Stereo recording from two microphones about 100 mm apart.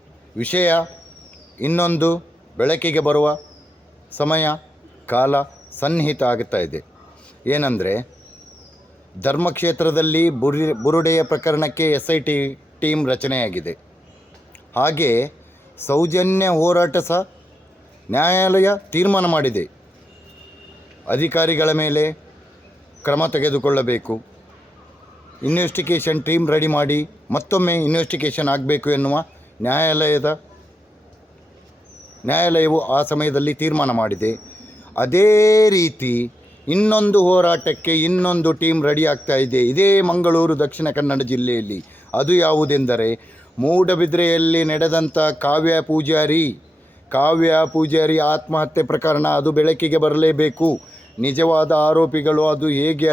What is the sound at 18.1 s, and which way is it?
Speech, 25° left (ahead or behind).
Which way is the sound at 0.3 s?
15° left (ahead or behind).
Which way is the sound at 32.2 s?
20° left (ahead or behind).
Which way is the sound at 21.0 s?
20° left (ahead or behind).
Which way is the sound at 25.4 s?
20° left (ahead or behind).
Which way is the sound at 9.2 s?
20° left (ahead or behind).